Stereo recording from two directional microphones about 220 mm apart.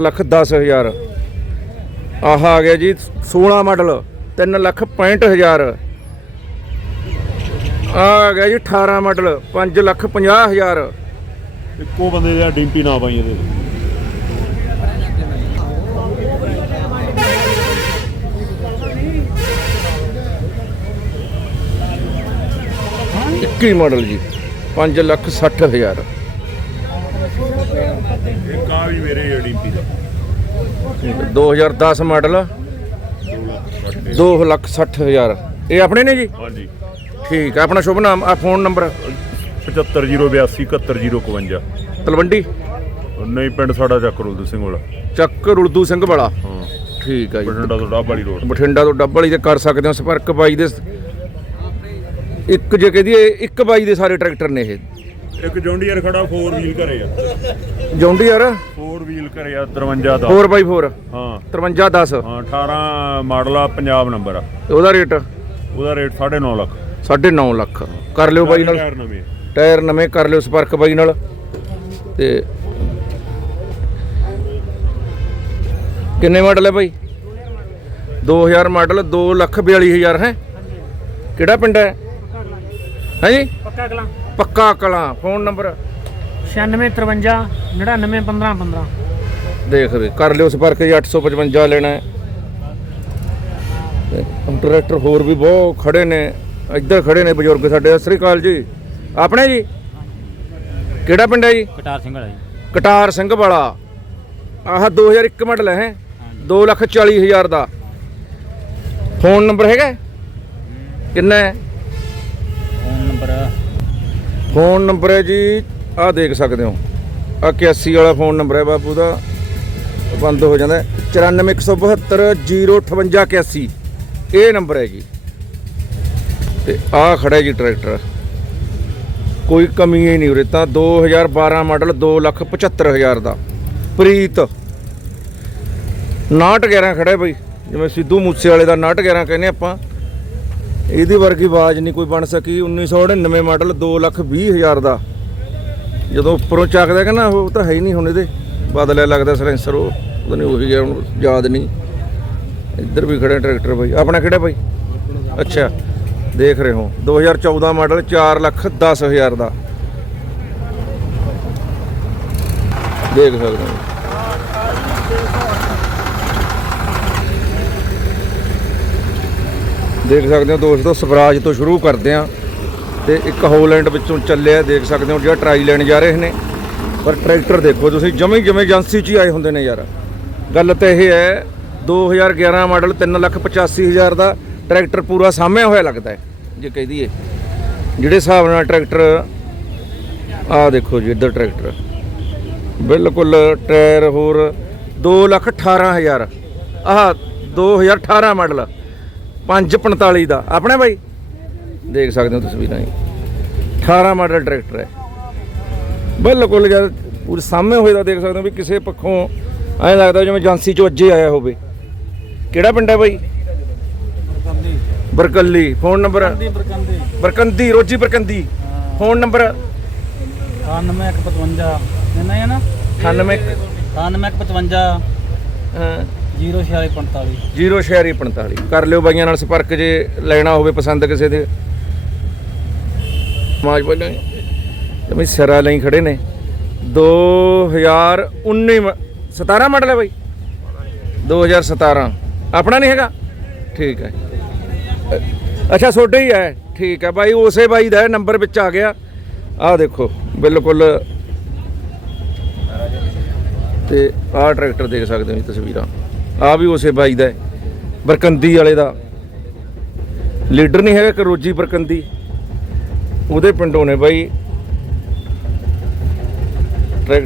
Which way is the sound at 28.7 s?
55° right (ahead or behind).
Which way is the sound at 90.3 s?
15° right (ahead or behind).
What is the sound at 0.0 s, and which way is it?
A man's voice, 5° right (ahead or behind).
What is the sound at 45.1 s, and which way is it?
Speech, 5° right (ahead or behind).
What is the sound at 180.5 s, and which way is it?
Speech, 5° right (ahead or behind).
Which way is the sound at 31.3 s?
5° left (ahead or behind).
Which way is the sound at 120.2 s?
15° right (ahead or behind).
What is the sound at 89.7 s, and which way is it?
A man's voice, centre (ahead or behind).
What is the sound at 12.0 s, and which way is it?
Speech, 20° left (ahead or behind).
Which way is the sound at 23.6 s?
5° left (ahead or behind).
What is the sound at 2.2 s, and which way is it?
Speech, centre (ahead or behind).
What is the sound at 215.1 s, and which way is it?
Speech, 10° right (ahead or behind).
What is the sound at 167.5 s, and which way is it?
Vehicle, 50° left (ahead or behind).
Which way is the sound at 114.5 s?
15° right (ahead or behind).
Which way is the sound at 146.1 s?
Centre (ahead or behind).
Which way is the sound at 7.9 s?
10° right (ahead or behind).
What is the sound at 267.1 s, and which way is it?
Speech, 5° left (ahead or behind).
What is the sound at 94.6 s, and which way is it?
Speech, 20° right (ahead or behind).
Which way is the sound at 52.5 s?
10° left (ahead or behind).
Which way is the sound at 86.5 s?
10° right (ahead or behind).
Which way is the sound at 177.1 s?
15° right (ahead or behind).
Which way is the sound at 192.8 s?
5° right (ahead or behind).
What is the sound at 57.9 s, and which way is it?
Speech, 15° right (ahead or behind).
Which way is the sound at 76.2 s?
5° right (ahead or behind).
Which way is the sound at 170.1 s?
Centre (ahead or behind).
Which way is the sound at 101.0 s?
Centre (ahead or behind).